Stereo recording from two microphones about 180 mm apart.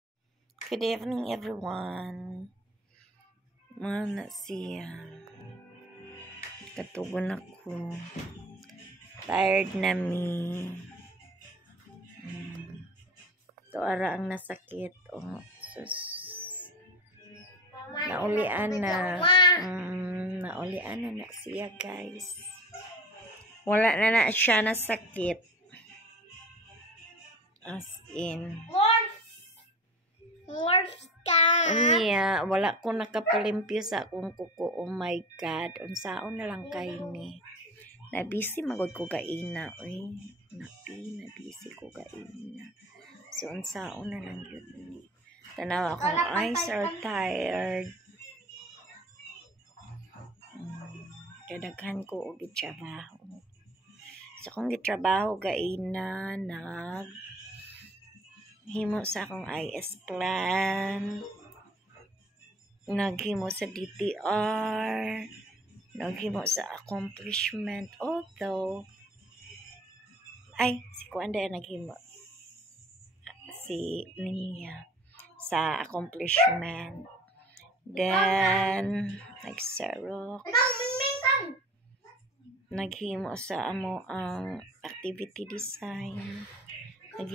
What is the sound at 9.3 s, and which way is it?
Speech, 5° right (ahead or behind).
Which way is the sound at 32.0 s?
5° right (ahead or behind).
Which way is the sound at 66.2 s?
5° left (ahead or behind).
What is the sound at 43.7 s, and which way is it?
Speech, 5° right (ahead or behind).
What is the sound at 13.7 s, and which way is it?
Speech, centre (ahead or behind).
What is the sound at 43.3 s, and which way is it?
Speech, centre (ahead or behind).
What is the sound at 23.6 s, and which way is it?
Speech, 10° left (ahead or behind).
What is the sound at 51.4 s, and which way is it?
Speech, 10° left (ahead or behind).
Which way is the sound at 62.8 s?
5° left (ahead or behind).